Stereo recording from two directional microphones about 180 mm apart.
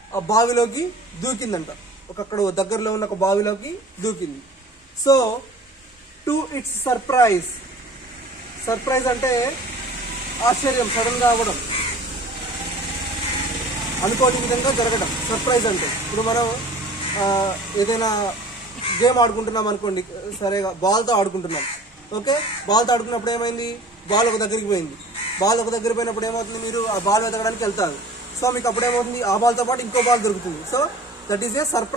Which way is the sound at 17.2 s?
20° left (ahead or behind).